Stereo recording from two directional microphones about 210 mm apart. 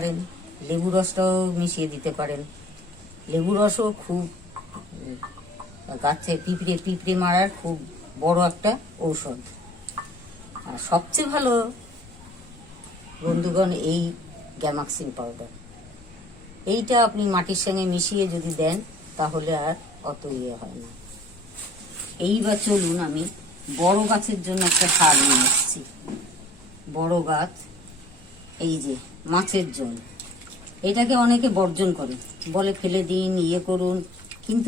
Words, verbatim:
লেবু রসটাও মিশিয়ে দিতে পারেন। লেবু রসও খুব গাছে পিঁপড়ে পিঁপড়ে মারার খুব বড় একটা ঔষধ। আর সবচেয়ে ভালো বন্ধুগণ এই গ্যামাক্সিন পাউডার, এইটা আপনি মাটির সঙ্গে মিশিয়ে যদি দেন তাহলে আর অত ইয়ে হয় না। এইবার চলুন আমি বড় গাছের জন্য একটা সার নিয়ে এসেছি। বড় গাছ, এই যে মাছের জল, এটাকে অনেকে বর্জন করে, বলে ফেলে দিন, ইয়ে করুন, কিন্তু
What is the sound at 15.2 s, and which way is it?
Speech, 25° right (ahead or behind).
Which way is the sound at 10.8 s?
10° right (ahead or behind).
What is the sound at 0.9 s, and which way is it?
Speech, 10° right (ahead or behind).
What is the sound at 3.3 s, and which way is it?
Speech, 10° right (ahead or behind).